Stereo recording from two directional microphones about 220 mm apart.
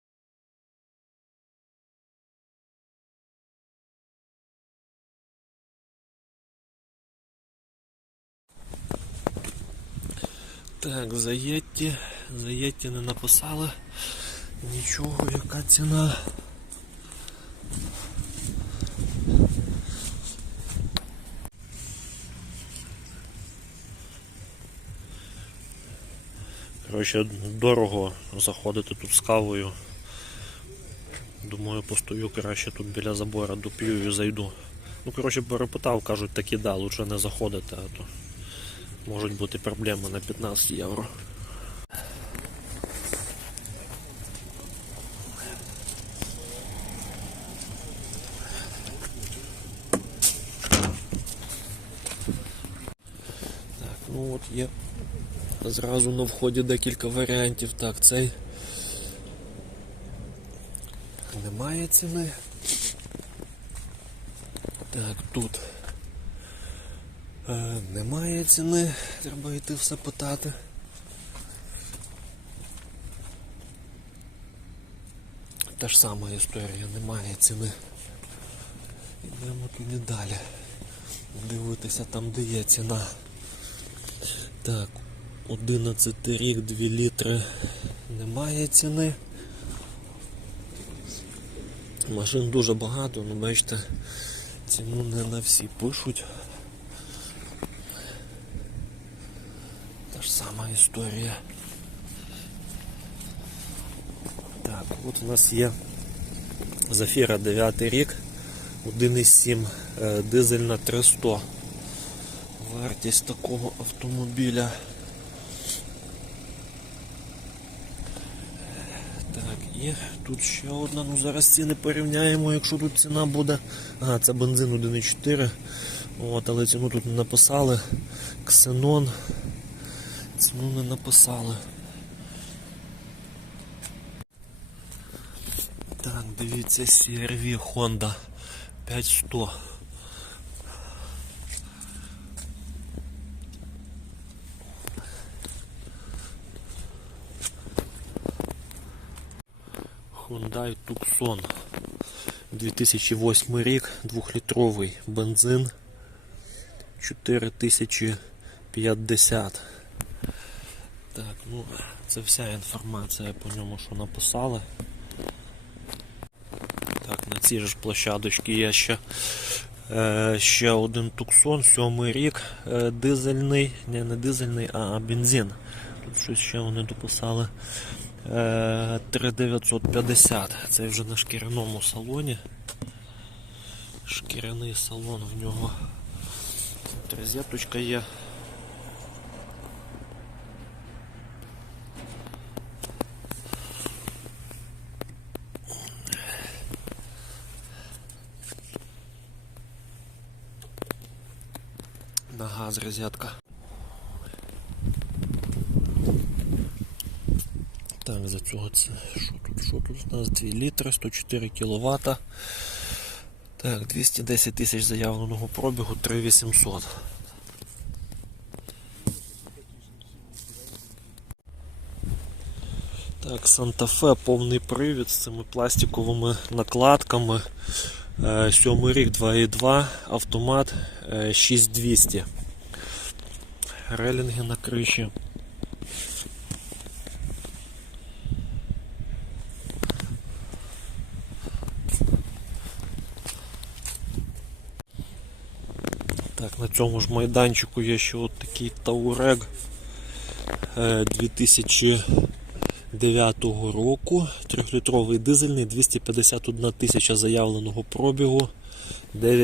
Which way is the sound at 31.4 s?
Centre (ahead or behind).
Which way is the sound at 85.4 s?
25° right (ahead or behind).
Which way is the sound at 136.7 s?
10° right (ahead or behind).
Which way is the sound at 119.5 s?
Centre (ahead or behind).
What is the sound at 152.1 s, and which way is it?
Speech, 20° right (ahead or behind).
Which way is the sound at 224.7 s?
5° left (ahead or behind).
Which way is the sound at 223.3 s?
20° left (ahead or behind).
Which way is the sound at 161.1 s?
5° right (ahead or behind).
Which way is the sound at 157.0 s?
15° right (ahead or behind).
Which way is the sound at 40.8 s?
5° left (ahead or behind).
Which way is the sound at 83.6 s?
20° right (ahead or behind).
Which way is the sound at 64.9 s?
5° right (ahead or behind).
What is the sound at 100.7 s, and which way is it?
Speech, 10° right (ahead or behind).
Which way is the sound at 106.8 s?
10° right (ahead or behind).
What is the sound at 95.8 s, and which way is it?
Speech, 10° right (ahead or behind).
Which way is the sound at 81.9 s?
Centre (ahead or behind).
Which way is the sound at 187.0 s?
5° left (ahead or behind).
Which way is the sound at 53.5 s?
Centre (ahead or behind).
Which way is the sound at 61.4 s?
10° right (ahead or behind).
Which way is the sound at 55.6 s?
20° right (ahead or behind).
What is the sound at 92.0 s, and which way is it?
Speech, 20° right (ahead or behind).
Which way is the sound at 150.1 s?
5° left (ahead or behind).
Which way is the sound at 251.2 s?
40° right (ahead or behind).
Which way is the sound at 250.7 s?
15° right (ahead or behind).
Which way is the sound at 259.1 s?
15° right (ahead or behind).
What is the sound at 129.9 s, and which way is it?
Writing, 15° right (ahead or behind).